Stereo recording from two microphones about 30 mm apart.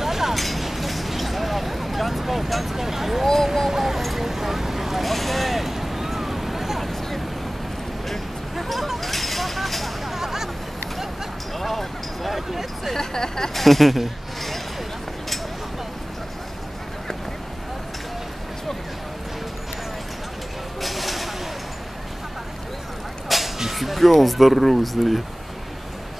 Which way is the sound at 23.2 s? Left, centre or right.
Centre.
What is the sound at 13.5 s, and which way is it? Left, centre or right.
Speech, centre.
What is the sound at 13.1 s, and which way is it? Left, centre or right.
Speech, centre.